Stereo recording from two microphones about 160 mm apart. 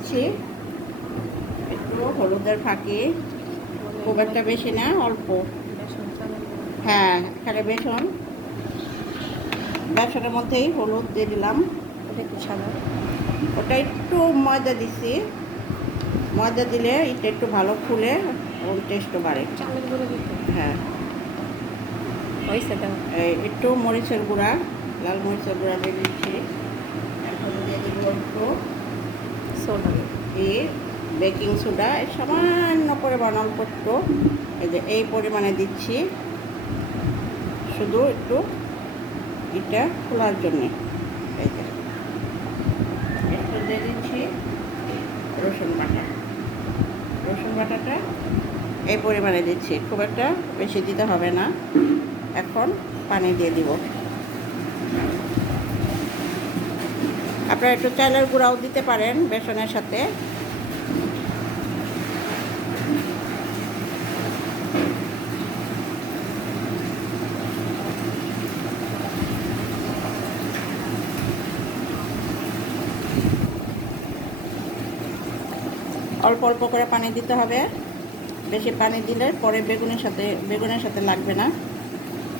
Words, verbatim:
একটু হলুদের ফাঁকি, খুব একটা বেশি না, অল্প। হ্যাঁ, এখানে বেসন, বেসনের মধ্যেই হলুদ দিয়ে দিলাম। ওটা একটু সাদা, ওটা একটু ময়দা দিছি। ময়দা দিলে এটা একটু ভালো ফুলে এবং টেস্টও বাড়ে। চালের গুঁড়ো দিতে, হ্যাঁ একটু মরিচের গুঁড়া, লাল মরিচের গুঁড়া দিয়ে দিচ্ছি। এখন দিয়ে দিব একটু সোডা, এই বেকিং সোডা সামান্য পরিমাণ, অল্প একটু, এই যে এই পরিমাণে দিচ্ছি, শুধু একটু এটা খোলার জন্যে। এই যে একটু দিয়ে দিচ্ছি রসুন বাটা। রসুন বাটাটা এই পরিমাণে দিচ্ছি, খুব একটা বেশি দিতে হবে না। এখন পানি দিয়ে দিব। আপনারা একটু চালের গুঁড়াও দিতে পারেন বেসনের সাথে। অল্প অল্প করে পানি দিতে হবে, বেশি পানি দিলে পরে বেগুনের সাথে বেগুনের সাথে লাগবে না।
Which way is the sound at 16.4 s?
55° left (ahead or behind).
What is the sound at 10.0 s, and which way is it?
A woman's voice, 45° left (ahead or behind).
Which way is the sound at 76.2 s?
55° left (ahead or behind).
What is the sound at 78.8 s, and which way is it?
A woman's voice, 55° left (ahead or behind).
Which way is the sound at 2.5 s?
60° left (ahead or behind).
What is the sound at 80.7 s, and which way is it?
A woman's voice, 55° left (ahead or behind).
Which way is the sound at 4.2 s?
60° left (ahead or behind).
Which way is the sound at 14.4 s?
50° left (ahead or behind).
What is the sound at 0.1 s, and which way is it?
A woman's voice, 55° left (ahead or behind).